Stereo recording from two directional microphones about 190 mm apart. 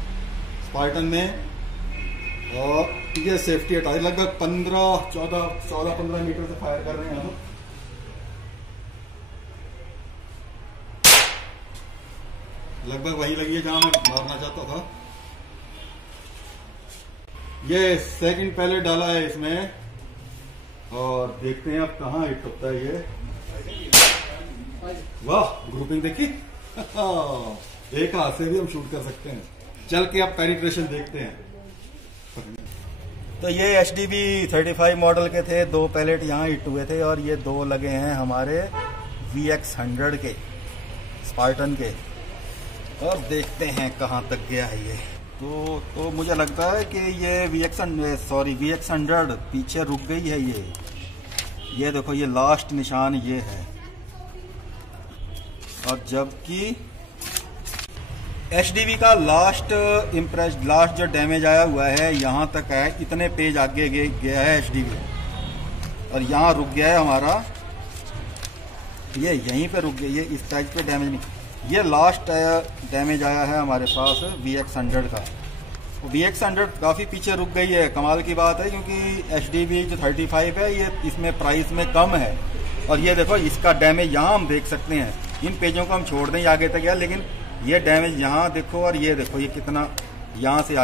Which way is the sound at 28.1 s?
10° left (ahead or behind).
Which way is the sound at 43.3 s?
40° left (ahead or behind).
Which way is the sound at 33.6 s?
40° left (ahead or behind).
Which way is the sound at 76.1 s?
35° left (ahead or behind).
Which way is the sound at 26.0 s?
10° left (ahead or behind).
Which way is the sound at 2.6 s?
15° left (ahead or behind).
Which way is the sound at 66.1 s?
40° left (ahead or behind).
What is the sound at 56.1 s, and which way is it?
Speech, 35° left (ahead or behind).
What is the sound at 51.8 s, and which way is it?
Speech, 35° left (ahead or behind).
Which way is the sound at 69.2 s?
40° left (ahead or behind).